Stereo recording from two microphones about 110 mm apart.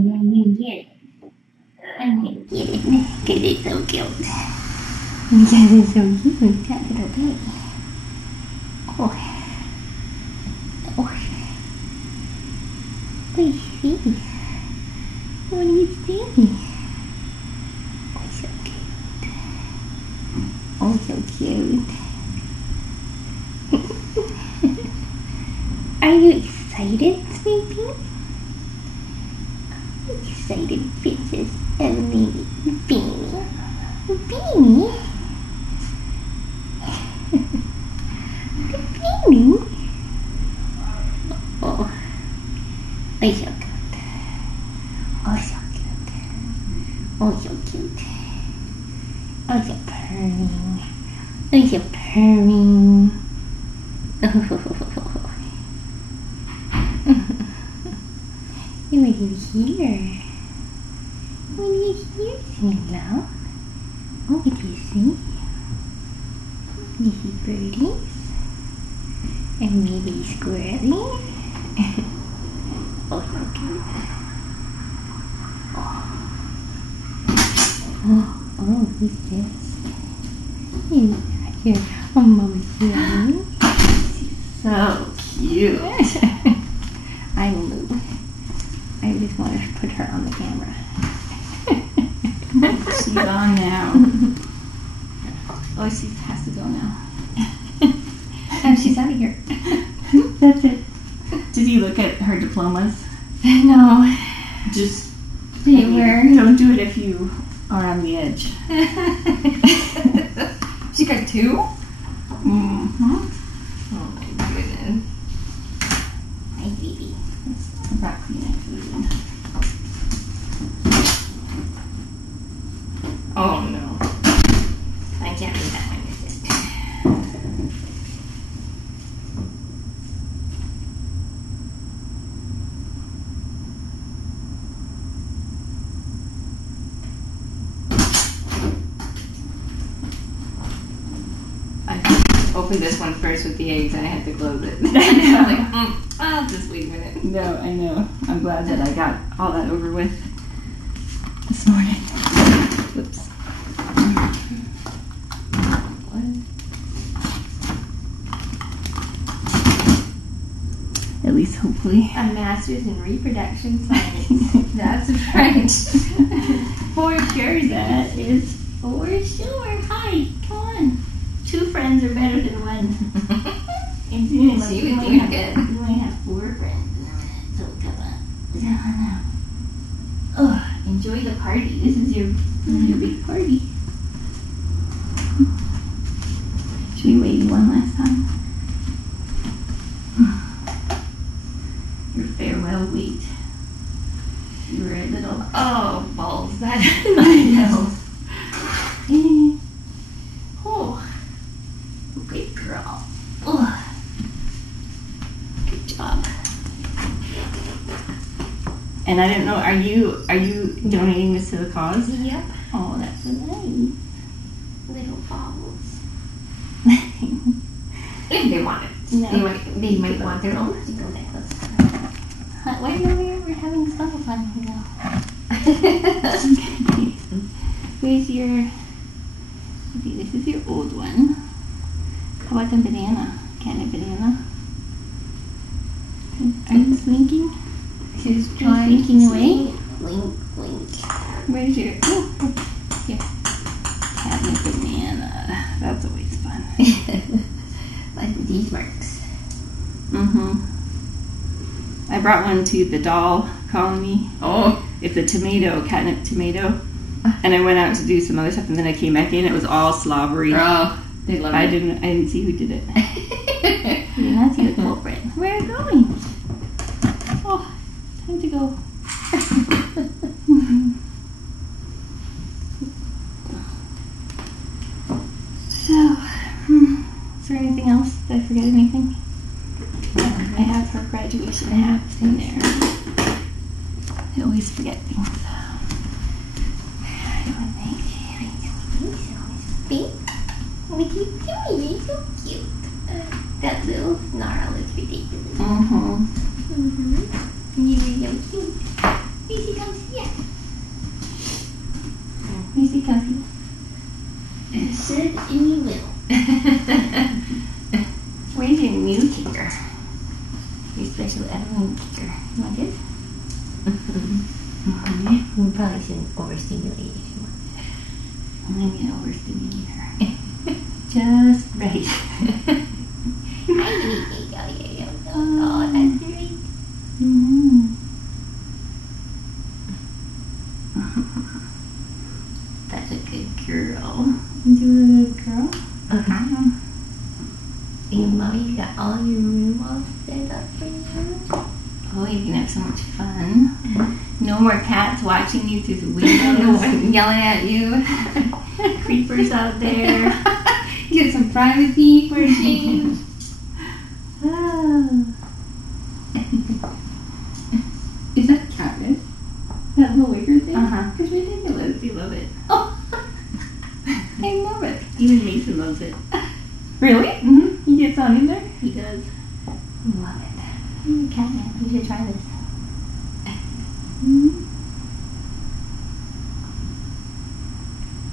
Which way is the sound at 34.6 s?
15° left (ahead or behind).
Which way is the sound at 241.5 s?
10° right (ahead or behind).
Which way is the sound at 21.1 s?
20° left (ahead or behind).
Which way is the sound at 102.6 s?
30° right (ahead or behind).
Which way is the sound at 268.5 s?
15° right (ahead or behind).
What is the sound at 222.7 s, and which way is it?
A woman's voice, 20° right (ahead or behind).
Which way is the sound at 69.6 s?
15° left (ahead or behind).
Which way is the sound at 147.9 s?
35° right (ahead or behind).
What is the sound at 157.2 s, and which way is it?
Clip-clop, 35° left (ahead or behind).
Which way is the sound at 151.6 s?
35° left (ahead or behind).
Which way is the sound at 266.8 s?
25° right (ahead or behind).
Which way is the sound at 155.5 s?
35° left (ahead or behind).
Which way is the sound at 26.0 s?
15° left (ahead or behind).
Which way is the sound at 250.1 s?
15° right (ahead or behind).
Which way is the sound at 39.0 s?
10° left (ahead or behind).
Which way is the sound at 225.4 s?
20° left (ahead or behind).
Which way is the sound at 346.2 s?
15° left (ahead or behind).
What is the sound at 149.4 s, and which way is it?
Speech, 10° right (ahead or behind).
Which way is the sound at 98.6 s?
5° left (ahead or behind).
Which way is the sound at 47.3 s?
20° left (ahead or behind).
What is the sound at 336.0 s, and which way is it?
Speech, 20° right (ahead or behind).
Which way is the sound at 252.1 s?
10° right (ahead or behind).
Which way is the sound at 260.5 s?
25° left (ahead or behind).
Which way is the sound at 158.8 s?
40° left (ahead or behind).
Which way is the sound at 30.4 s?
15° left (ahead or behind).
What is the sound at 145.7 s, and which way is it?
Speech, 15° left (ahead or behind).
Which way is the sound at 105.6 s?
25° left (ahead or behind).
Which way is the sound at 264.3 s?
10° right (ahead or behind).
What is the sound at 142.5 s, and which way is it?
Speech, 20° left (ahead or behind).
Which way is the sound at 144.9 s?
20° right (ahead or behind).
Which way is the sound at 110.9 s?
15° left (ahead or behind).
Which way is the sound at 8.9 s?
20° left (ahead or behind).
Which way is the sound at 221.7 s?
20° right (ahead or behind).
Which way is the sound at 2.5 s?
10° left (ahead or behind).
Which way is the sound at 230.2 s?
10° right (ahead or behind).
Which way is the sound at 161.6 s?
10° left (ahead or behind).